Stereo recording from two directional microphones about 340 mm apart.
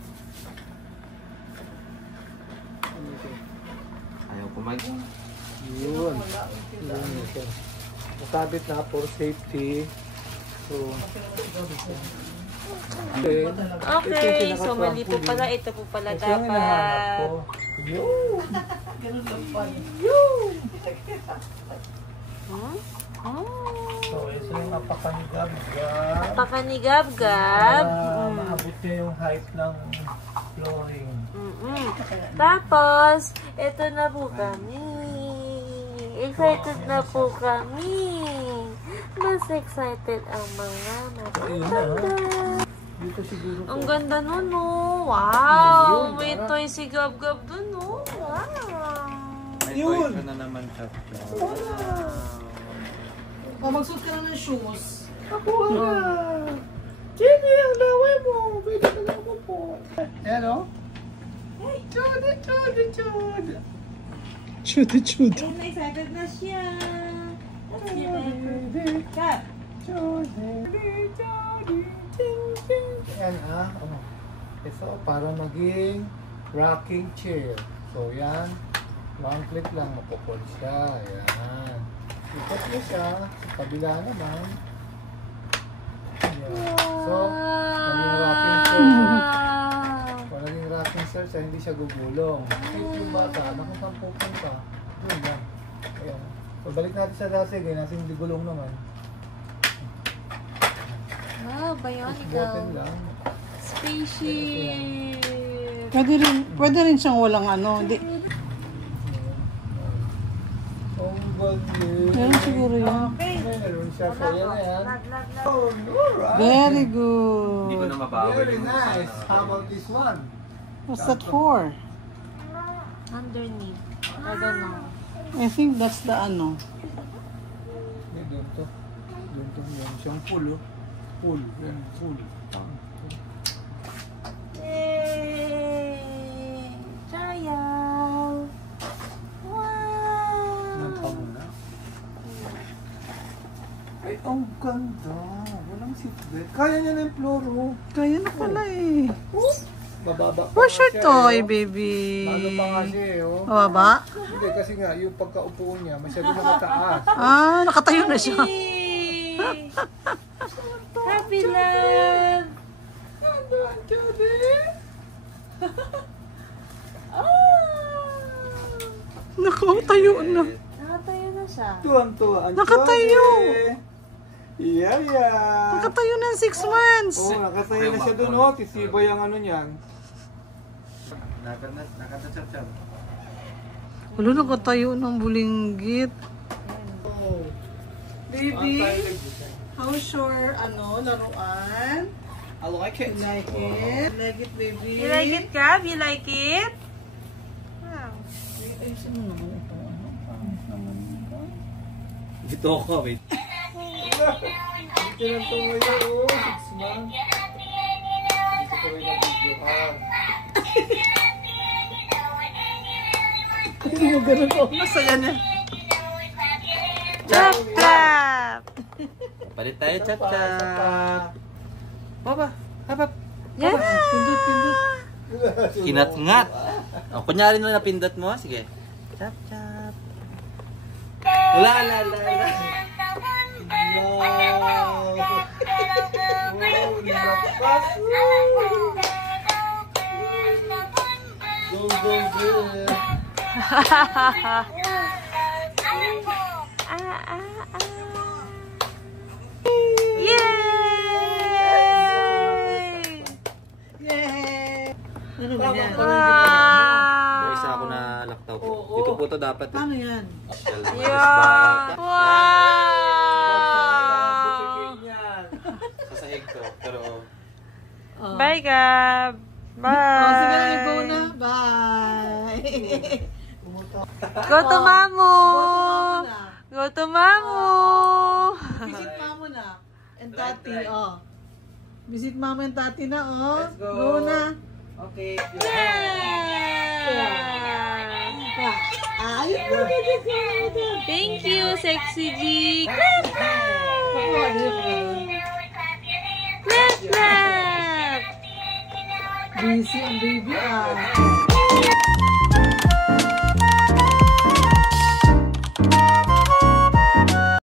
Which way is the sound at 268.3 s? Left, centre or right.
Centre.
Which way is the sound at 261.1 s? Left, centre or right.
Centre.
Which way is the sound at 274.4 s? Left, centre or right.
Centre.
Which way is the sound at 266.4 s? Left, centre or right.
Left.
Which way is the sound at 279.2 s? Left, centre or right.
Centre.